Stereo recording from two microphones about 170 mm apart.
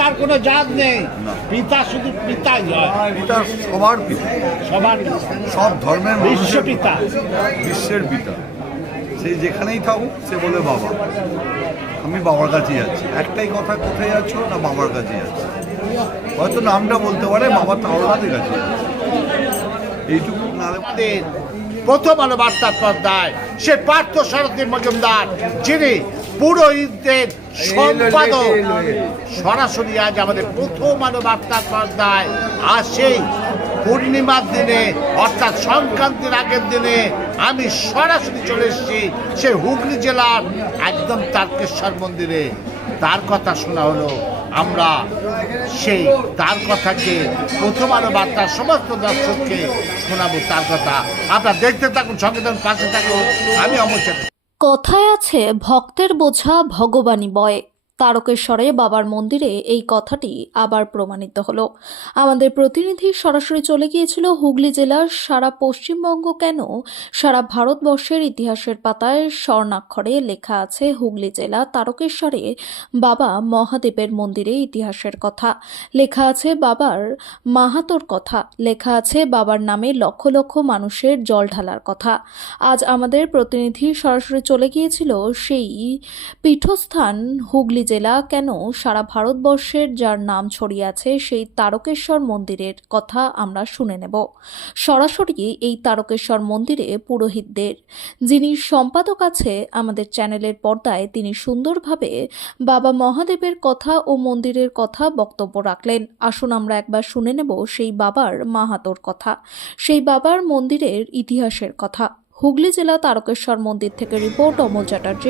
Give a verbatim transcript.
আর কোনো জাত নেই, পিতা শুধু পিতাই হয়। পিতা সবার পিতা, সবার সব ধর্মের বিশ্ব পিতা, বিশ্বের পিতা। সে যেখানেই থাকুক সে বলে বাবা, আমি বাবার কাছে যাচ্ছি। একটাই কথা, কোথায় যাচ্ছ? না বাবার কাছে যাচ্ছি। হয়তো নামটা বলতে পারে, বাবা তাওরাদের কাছে যাচ্ছে, এইটুকু। আমাদের প্রথম আলো বার্তার পর্দায় সে পার্থ সারথী মজুমদার, যিনি পুরোহিতদের সম্পাদক, সরাসরি আজ আমাদের প্রথম আলো বার্তার পর্দায় আজ সেই পূর্ণিমার দিনে অর্থাৎ সংক্রান্তির আগের দিনে আমি সরাসরি চলে এসেছি সে হুগলি জেলার একদম তারকেশ্বর মন্দিরে। তার কথা শোনা হলো, আমরা সেই তার কথাকে প্রথম আলো বার্তার সমস্ত দর্শককে শোনাবো তার কথা। আপনারা দেখতে থাকুন, সঙ্গে থাকুন, পাশে থাকুন। আমি অমর। কথায় আছে ভক্তের বোঝা ভগবানই বয়। তারকেশ্বরে বাবার মন্দিরে এই কথাটি আবার প্রমাণিত হলো। আমাদের প্রতিনিধি সরাসরি চলে গিয়েছিল হুগলি জেলার, সারা পশ্চিমবঙ্গ কেন সারা ভারতবর্ষের ইতিহাসের পাতায় স্বর্ণাক্ষরে লেখা আছে হুগলি জেলা তারকেশ্বরে বাবা মহাদেবের মন্দিরে ইতিহাসের কথা, লেখা আছে বাবার মাহাতোর কথা, লেখা আছে বাবার নামে লক্ষ লক্ষ মানুষের জল ঢালার কথা। আজ আমাদের প্রতিনিধি সরাসরি চলে গিয়েছিল সেই পীঠস্থান হুগলি জেলা কেন সারা ভারতবর্ষের যার নাম ছড়িয়ে আছে সেই তারকেশ্বর মন্দিরের কথা আমরা শুনে নেব। সরাসরি এই তারকেশ্বর মন্দিরে পুরোহিতদের যিনি সম্পাদক আছে আমাদের চ্যানেলের পর্দায়, তিনি সুন্দরভাবে বাবা মহাদেবের কথা ও মন্দিরের কথা বক্তব্য রাখলেন। আসুন আমরা একবার শুনে নেব সেই বাবার মাহাতোর কথা, সেই বাবার মন্দিরের ইতিহাসের কথা। হুগলি জেলা তারকেশ্বর মন্দির থেকে রিপোর্ট অমল চ্যাটার্জি।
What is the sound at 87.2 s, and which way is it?
A woman's voice, 25° right (ahead or behind).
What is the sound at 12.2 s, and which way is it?
A man's voice, 5° right (ahead or behind).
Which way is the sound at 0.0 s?
40° right (ahead or behind).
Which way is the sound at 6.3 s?
40° right (ahead or behind).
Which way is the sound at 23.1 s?
Centre (ahead or behind).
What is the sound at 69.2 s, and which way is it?
A woman's voice, 35° right (ahead or behind).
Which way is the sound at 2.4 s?
40° right (ahead or behind).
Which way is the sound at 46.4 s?
Centre (ahead or behind).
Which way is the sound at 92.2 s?
40° right (ahead or behind).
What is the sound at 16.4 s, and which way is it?
A man's voice, centre (ahead or behind).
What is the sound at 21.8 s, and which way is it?
A man's voice, centre (ahead or behind).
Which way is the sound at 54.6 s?
40° right (ahead or behind).